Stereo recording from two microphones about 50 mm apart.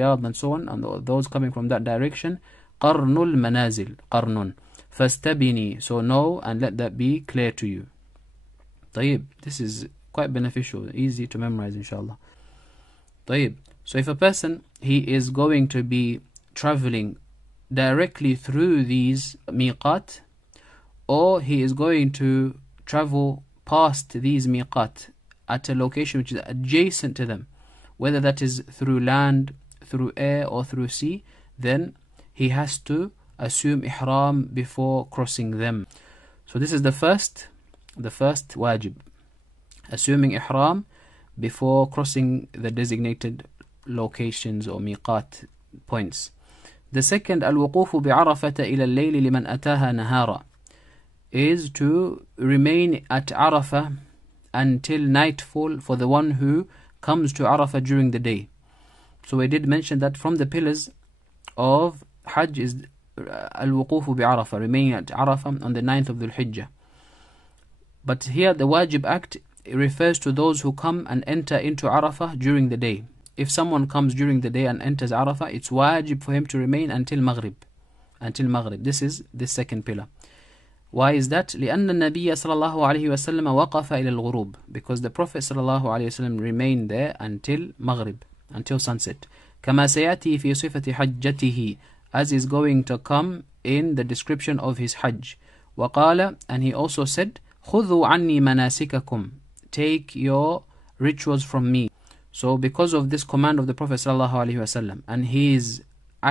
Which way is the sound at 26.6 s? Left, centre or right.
Centre.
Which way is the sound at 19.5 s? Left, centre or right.
Centre.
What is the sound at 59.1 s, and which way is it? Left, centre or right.
Speech, centre.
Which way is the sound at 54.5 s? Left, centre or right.
Centre.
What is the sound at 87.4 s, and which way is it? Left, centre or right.
Speech, right.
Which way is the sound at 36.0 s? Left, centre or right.
Right.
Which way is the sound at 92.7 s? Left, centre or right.
Centre.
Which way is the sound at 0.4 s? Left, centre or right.
Left.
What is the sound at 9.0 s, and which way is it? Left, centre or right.
Speech, centre.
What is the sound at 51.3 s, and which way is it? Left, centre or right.
Speech, right.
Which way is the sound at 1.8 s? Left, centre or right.
Left.